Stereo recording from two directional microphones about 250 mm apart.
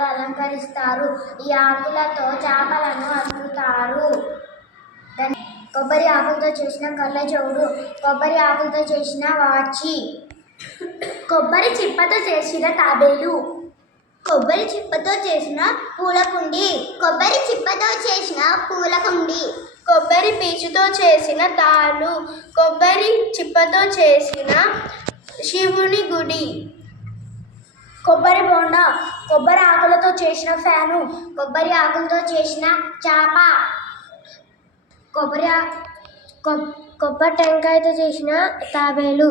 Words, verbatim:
అలంకరిస్తారు. ఈ ఆకులతో చేపలను అద్దుతారు. కొబ్బరి ఆకులతో చేసిన కళ్ళజోడు, కొబ్బరి ఆకులతో చేసిన వాచి, కొబ్బరి చిప్పతో చేసిన తాబేలు, కొబ్బరి చిప్పతో చేసిన పూలకుండి, కొబ్బరి చిప్పతో చేసిన పూలకుండి, కొబ్బరి పీచుతో చేసిన తాళ్ళు, కొబ్బరి చిప్పతో చేసిన శివుని గుడి, కొబ్బరి బోండా, కొబ్బరి ఆకులతో చేసిన ఫ్యాను, కొబ్బరి ఆకులతో చేసిన చాప, కొబ్బరి కొబ్బరి టెంకాయతో చేసిన తాబేలు.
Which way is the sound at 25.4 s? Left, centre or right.
Left.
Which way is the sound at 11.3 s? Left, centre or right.
Centre.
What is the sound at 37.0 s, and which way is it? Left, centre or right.
A child's voice, centre.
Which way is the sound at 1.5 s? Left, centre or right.
Left.